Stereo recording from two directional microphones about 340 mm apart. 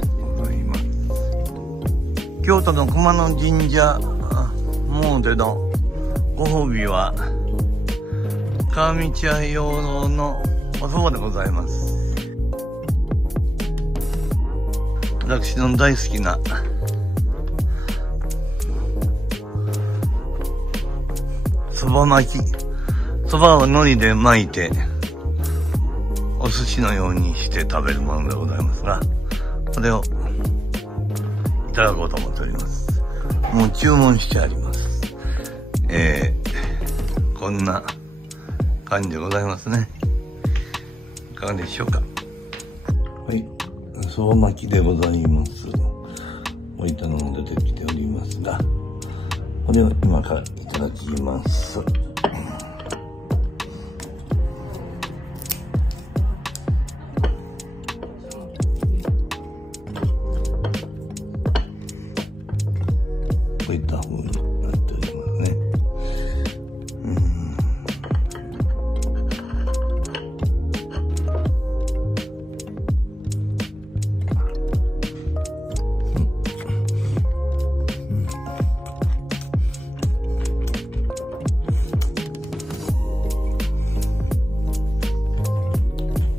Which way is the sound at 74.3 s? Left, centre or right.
Centre.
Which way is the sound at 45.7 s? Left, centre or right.
Centre.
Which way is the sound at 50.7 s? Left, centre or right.
Centre.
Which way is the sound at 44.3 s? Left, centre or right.
Centre.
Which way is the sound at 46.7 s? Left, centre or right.
Centre.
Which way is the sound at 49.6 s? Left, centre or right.
Centre.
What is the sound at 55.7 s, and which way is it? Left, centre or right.
Music, centre.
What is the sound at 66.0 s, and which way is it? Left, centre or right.
Music, centre.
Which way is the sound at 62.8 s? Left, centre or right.
Centre.